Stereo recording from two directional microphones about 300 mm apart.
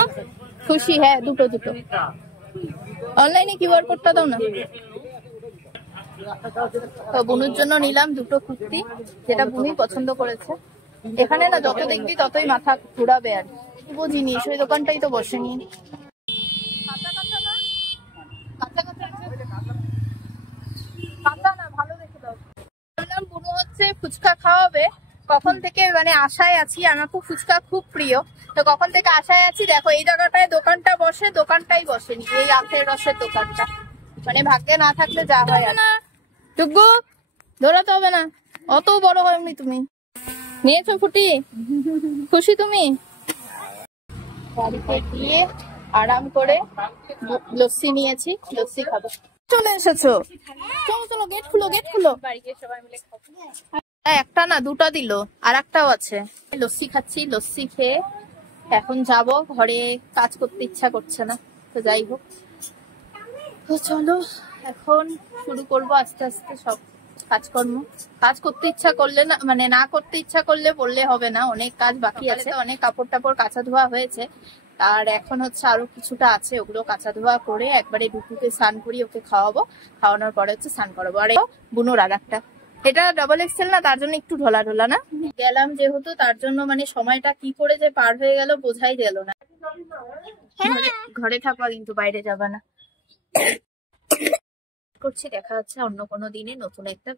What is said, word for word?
খুশি? হ্যাঁ, দুটো দুটো। অনলাইনে কিউআর কোডটা দাও না। তো বুনুর জন্য নিলাম দুটো কুর্তি, যেটা বুনুই পছন্দ করেছে। এখানে না যত দেখবি ততই মাথা ঘুরাবে, আর কি জিনিস, ওই দোকানটাই তো বসেনি। কাঁচা কাঁচা না, কাঁচা কাঁচা কাঁচা না, ভালো দেখে দাও। বললাম বুনু হচ্ছে ফুচকা খাওয়াবে, কখন থেকে মানে আশায় আছি। আমার খুব ফুচকা খুব প্রিয়, তো কখন থেকে আশায় আছি। দেখো এই জায়গাটায় দোকানটা বসে, দোকানটাই বসেনি, এই আখের রসের দোকানটা। মানে ভাগ্যে না থাকলে যা হয় না। টুকু দৌড়াতে হবে না, অত বড় হয়নি তুমি। নিয়েছো ফুটি? খুশি তুমি? বাড়িতে গিয়ে আরাম করে লস্যি নিয়েছি, লস্যি খাবো। চলে এসেছো? চলো চলো, গেট খুলো, গেট খুলো। সবাই মিলে একটা না দুটা দিল, আর একটাও আছে। লস্যি খাচ্ছি, লস্যি খেয়ে এখন যাব ঘরে। কাজ করতে ইচ্ছা করছে না, তো যাই হোক। তো চলো এখন শুরু করবো আস্তে আস্তে সব কাজকর্ম। কাজ করতে ইচ্ছা করলে না, মানে না করতে ইচ্ছা করলে বললে হবে না, অনেক কাজ বাকি আছে। অনেক কাপড় টাপড় কাঁচা ধোয়া হয়েছে, আর এখন হচ্ছে আরো কিছুটা আছে, ওগুলো কাঁচা ধোয়া করে একবারে দুপুকে স্নান করি, ওকে খাওয়াবো। খাওয়ানোর পরে হচ্ছে স্নান করাবো। আর বুনোর আর একটা, এটা ডাবল এক্সেল না, তার জন্য একটু ঢোলা ঢোলা না গেলাম যেহেতু, তার জন্য মানে সময়টা কি করে যে পার হয়ে গেল বোঝাই গেল না। ঘরে থাকবা কিন্তু, বাইরে যাবা না। করছি, দেখা হচ্ছে অন্য কোনো দিনে নতুন একটা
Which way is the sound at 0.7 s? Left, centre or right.
Right.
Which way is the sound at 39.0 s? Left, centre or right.
Centre.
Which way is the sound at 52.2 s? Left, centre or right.
Centre.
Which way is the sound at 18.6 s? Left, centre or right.
Centre.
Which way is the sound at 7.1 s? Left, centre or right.
Centre.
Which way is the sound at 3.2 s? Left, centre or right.
Right.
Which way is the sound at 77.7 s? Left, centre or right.
Centre.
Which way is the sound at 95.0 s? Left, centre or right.
Centre.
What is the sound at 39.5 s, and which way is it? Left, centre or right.
A woman's voice, centre.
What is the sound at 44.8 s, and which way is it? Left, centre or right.
A woman's voice, centre.